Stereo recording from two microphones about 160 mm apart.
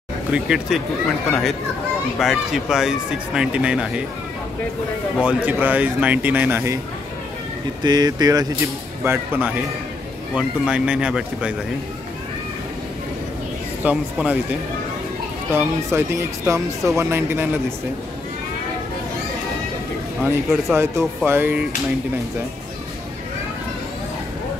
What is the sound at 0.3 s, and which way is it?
Speech, 5° right (ahead or behind).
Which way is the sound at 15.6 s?
15° right (ahead or behind).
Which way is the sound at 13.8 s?
10° right (ahead or behind).